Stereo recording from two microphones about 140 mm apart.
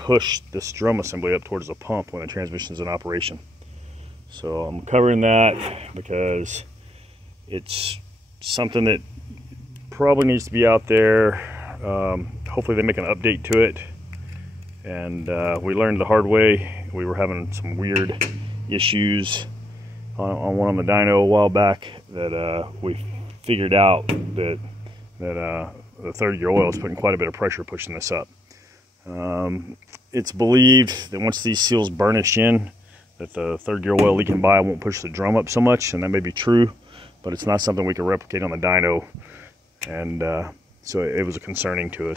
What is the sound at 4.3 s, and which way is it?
Speech, 30° right (ahead or behind).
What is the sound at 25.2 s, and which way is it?
Speech, 15° right (ahead or behind).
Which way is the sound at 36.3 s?
35° right (ahead or behind).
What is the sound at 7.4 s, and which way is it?
Speech, 40° right (ahead or behind).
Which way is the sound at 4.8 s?
55° right (ahead or behind).